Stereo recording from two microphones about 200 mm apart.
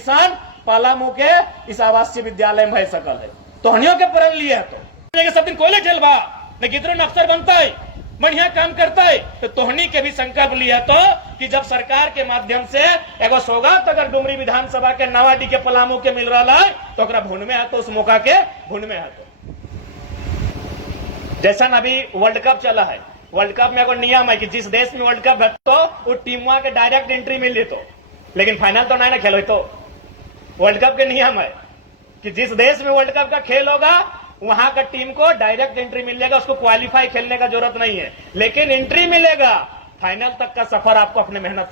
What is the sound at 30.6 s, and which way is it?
A man's voice, 55° right (ahead or behind).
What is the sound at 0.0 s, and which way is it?
A man's voice, 55° right (ahead or behind).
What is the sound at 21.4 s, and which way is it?
A man's voice, 55° right (ahead or behind).